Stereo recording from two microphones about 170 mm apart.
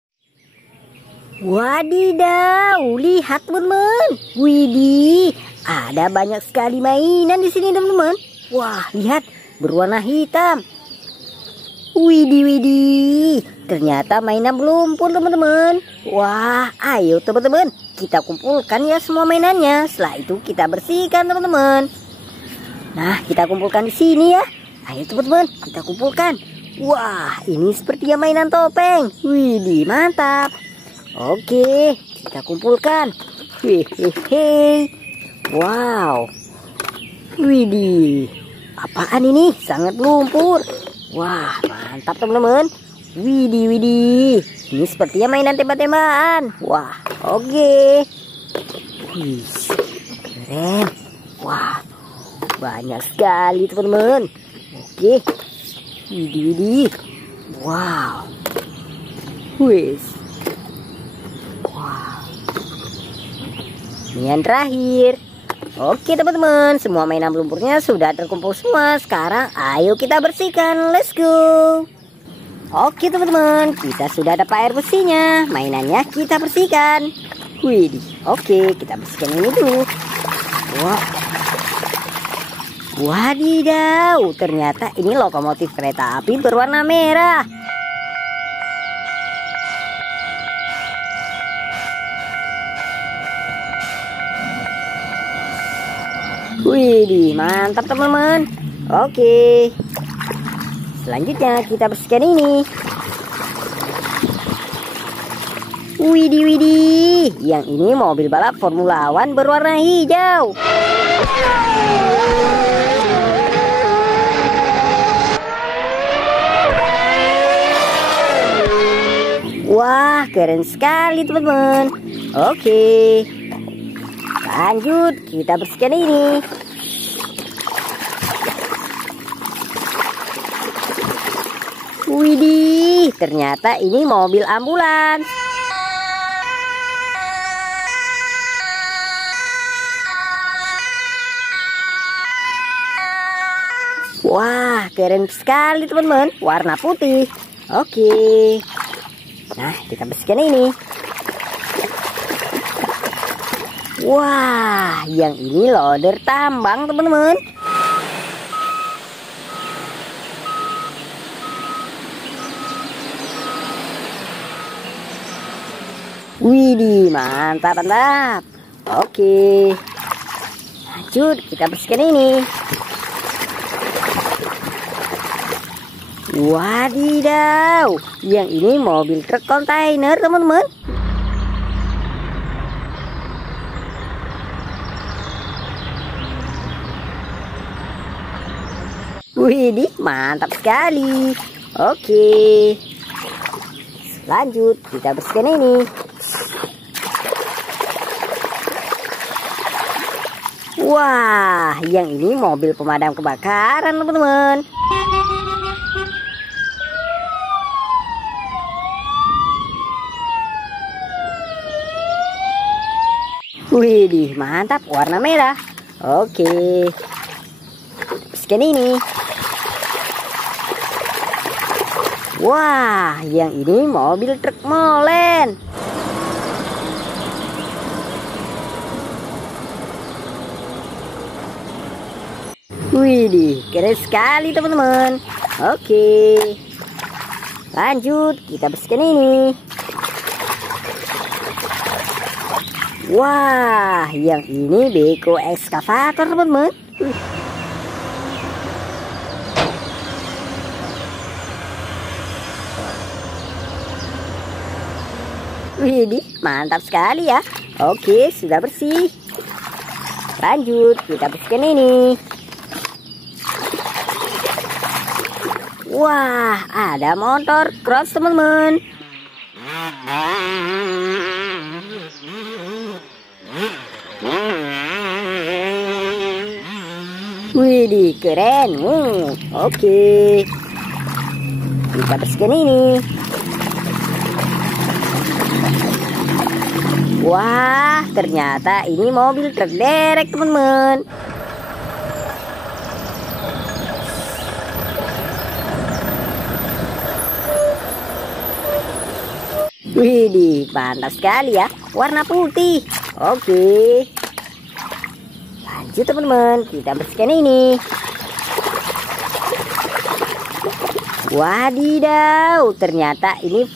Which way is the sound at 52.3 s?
15° right (ahead or behind).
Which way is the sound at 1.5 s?
Centre (ahead or behind).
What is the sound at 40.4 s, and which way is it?
Speech, 5° left (ahead or behind).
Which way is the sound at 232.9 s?
5° left (ahead or behind).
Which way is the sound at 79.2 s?
10° left (ahead or behind).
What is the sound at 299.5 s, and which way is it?
Speech, centre (ahead or behind).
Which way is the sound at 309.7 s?
Centre (ahead or behind).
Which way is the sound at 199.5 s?
5° left (ahead or behind).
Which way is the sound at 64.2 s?
Centre (ahead or behind).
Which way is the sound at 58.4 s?
10° right (ahead or behind).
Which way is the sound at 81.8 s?
5° left (ahead or behind).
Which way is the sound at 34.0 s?
20° left (ahead or behind).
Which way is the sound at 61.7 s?
10° right (ahead or behind).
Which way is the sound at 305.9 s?
15° left (ahead or behind).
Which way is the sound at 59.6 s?
Centre (ahead or behind).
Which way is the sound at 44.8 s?
Centre (ahead or behind).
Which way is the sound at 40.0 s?
15° left (ahead or behind).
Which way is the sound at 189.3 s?
Centre (ahead or behind).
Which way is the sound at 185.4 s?
Centre (ahead or behind).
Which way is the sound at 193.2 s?
10° left (ahead or behind).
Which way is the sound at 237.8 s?
10° left (ahead or behind).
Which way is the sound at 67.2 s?
Centre (ahead or behind).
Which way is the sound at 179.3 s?
Centre (ahead or behind).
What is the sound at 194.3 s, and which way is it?
Speech, 20° left (ahead or behind).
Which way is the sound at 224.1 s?
5° left (ahead or behind).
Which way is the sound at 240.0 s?
10° left (ahead or behind).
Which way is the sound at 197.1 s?
10° left (ahead or behind).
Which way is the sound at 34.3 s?
5° left (ahead or behind).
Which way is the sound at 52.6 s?
10° left (ahead or behind).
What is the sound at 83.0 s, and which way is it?
Speech, centre (ahead or behind).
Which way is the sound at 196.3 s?
15° left (ahead or behind).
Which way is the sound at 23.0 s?
Centre (ahead or behind).